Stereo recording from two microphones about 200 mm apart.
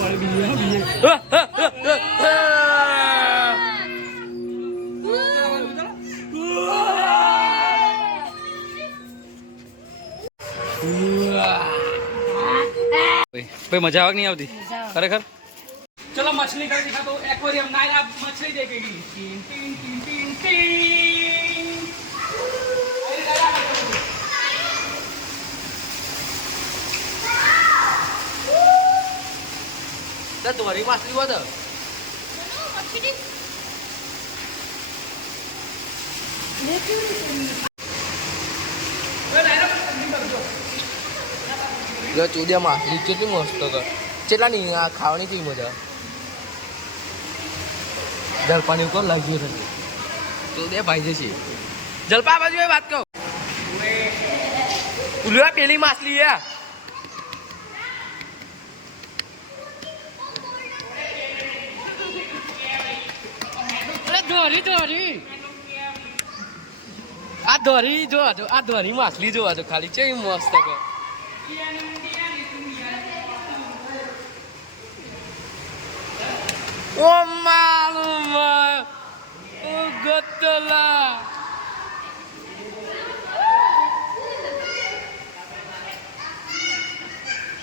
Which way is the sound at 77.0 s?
15° right (ahead or behind).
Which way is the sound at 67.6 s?
30° right (ahead or behind).